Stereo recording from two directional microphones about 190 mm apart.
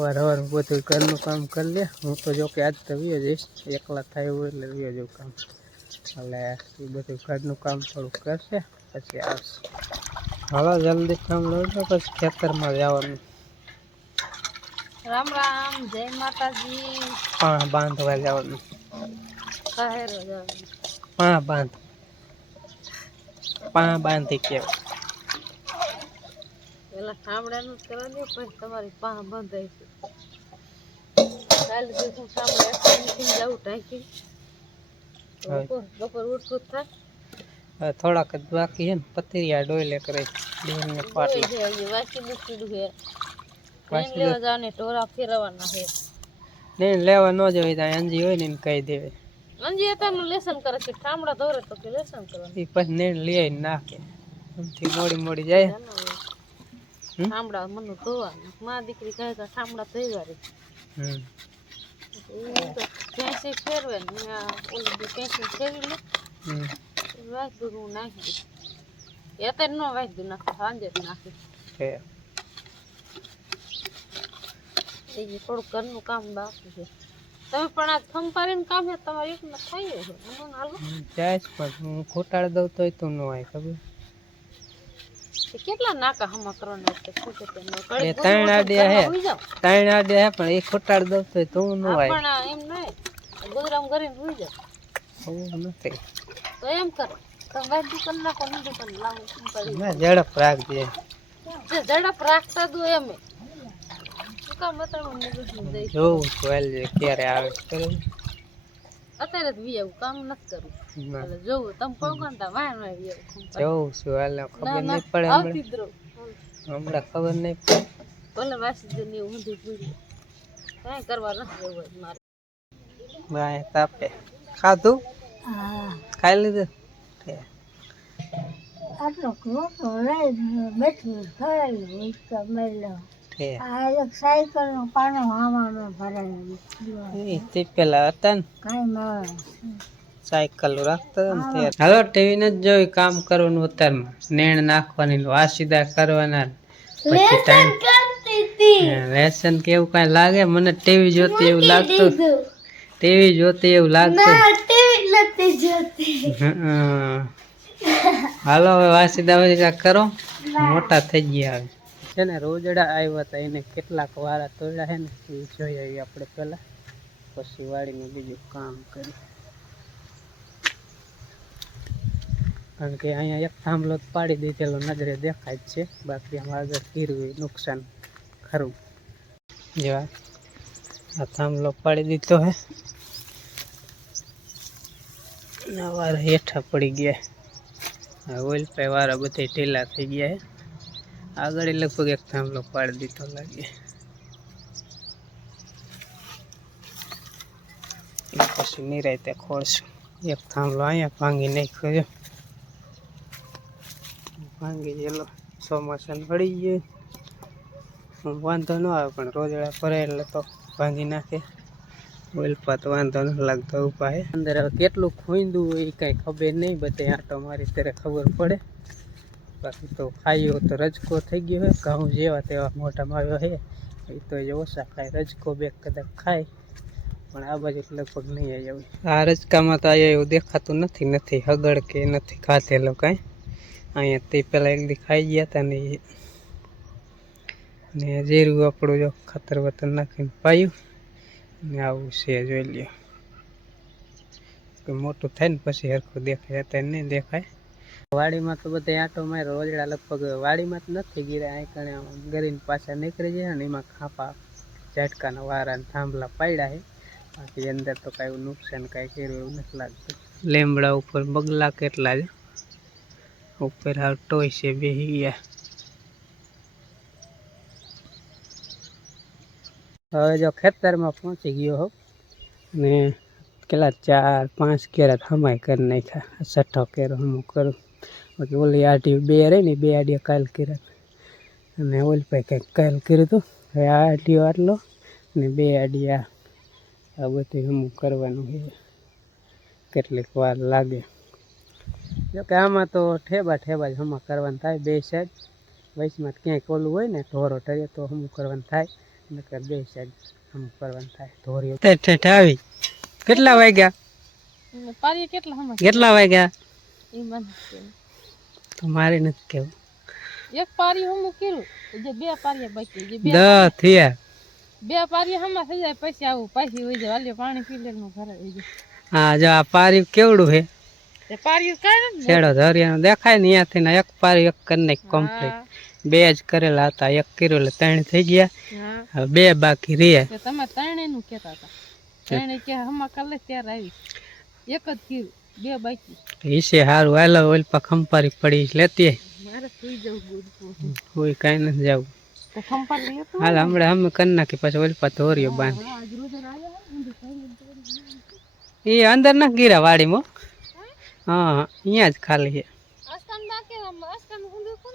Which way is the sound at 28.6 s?
5° left (ahead or behind).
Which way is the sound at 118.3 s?
5° left (ahead or behind).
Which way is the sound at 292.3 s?
15° right (ahead or behind).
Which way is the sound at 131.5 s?
40° left (ahead or behind).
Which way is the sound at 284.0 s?
15° left (ahead or behind).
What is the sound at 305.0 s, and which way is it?
Speech, 30° left (ahead or behind).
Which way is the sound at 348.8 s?
5° left (ahead or behind).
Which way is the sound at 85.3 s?
25° left (ahead or behind).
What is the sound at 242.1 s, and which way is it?
Speech, 5° right (ahead or behind).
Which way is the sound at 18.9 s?
10° left (ahead or behind).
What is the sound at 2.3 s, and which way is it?
Speech, 15° right (ahead or behind).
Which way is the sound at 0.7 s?
50° left (ahead or behind).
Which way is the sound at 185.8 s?
10° right (ahead or behind).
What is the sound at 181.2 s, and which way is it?
Speech, 5° right (ahead or behind).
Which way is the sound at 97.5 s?
10° left (ahead or behind).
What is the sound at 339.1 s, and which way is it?
Speech, 60° left (ahead or behind).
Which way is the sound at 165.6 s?
20° right (ahead or behind).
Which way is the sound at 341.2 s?
Centre (ahead or behind).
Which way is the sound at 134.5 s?
15° left (ahead or behind).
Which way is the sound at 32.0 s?
20° left (ahead or behind).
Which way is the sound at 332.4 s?
35° left (ahead or behind).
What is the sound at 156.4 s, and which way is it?
Speech, 5° right (ahead or behind).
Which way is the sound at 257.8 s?
10° right (ahead or behind).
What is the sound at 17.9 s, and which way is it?
Speech, 15° right (ahead or behind).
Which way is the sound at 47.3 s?
Centre (ahead or behind).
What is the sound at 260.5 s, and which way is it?
Speech, 10° right (ahead or behind).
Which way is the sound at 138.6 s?
15° left (ahead or behind).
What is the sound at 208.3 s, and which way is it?
Speech, 10° right (ahead or behind).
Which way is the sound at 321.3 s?
40° left (ahead or behind).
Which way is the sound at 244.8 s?
10° right (ahead or behind).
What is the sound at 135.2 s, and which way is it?
Speech, 25° left (ahead or behind).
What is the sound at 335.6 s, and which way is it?
Speech, 5° left (ahead or behind).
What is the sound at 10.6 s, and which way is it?
Speech, 15° right (ahead or behind).